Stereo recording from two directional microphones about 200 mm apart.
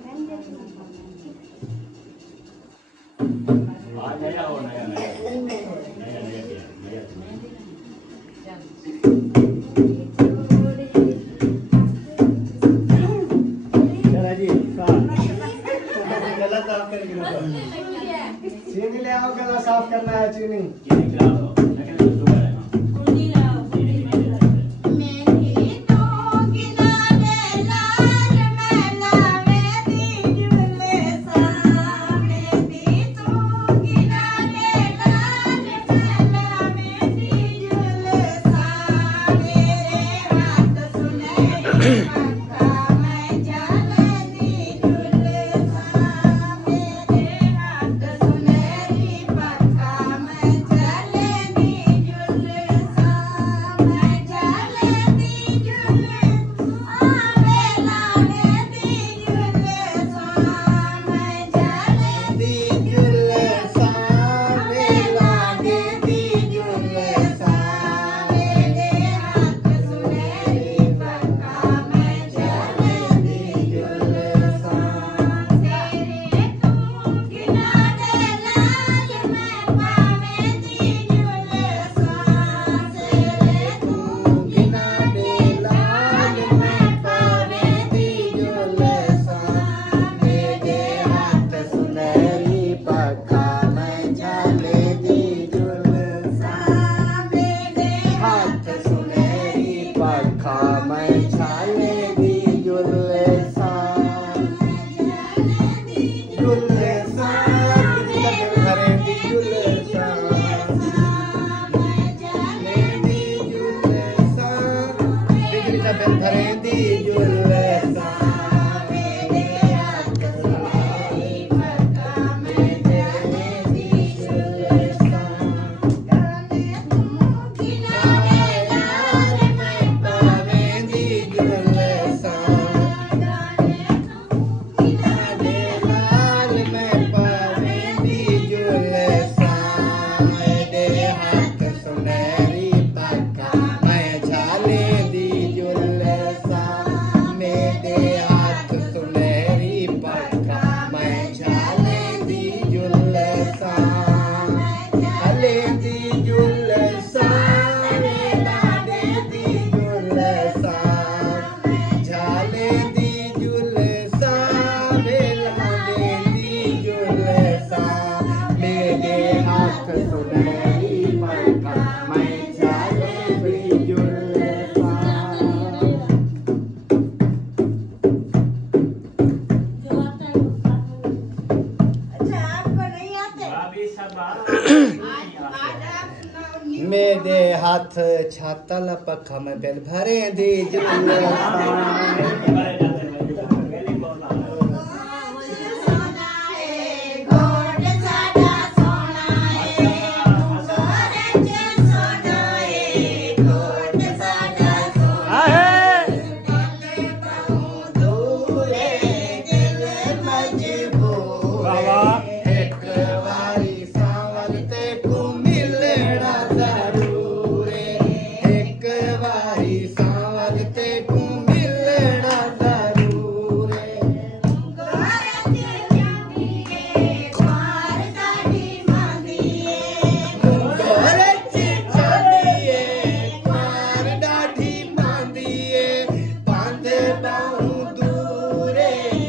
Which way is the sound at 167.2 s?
50° right (ahead or behind).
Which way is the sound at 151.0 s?
50° right (ahead or behind).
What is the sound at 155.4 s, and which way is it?
Music, 50° right (ahead or behind).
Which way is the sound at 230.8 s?
50° right (ahead or behind).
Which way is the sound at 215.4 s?
55° right (ahead or behind).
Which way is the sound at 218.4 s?
50° right (ahead or behind).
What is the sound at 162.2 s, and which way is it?
Music, 50° right (ahead or behind).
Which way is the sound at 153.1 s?
50° right (ahead or behind).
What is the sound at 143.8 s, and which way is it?
Music, 45° right (ahead or behind).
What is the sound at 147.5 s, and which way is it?
Music, 50° right (ahead or behind).